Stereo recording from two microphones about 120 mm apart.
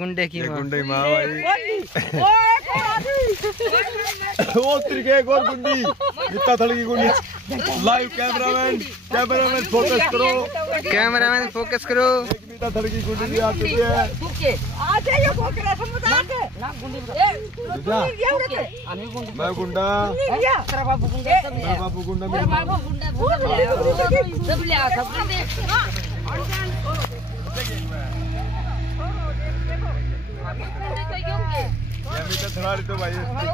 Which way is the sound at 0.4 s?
30° left (ahead or behind).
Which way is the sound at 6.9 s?
75° right (ahead or behind).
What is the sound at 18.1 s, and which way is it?
Speech, 85° right.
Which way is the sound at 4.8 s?
60° right (ahead or behind).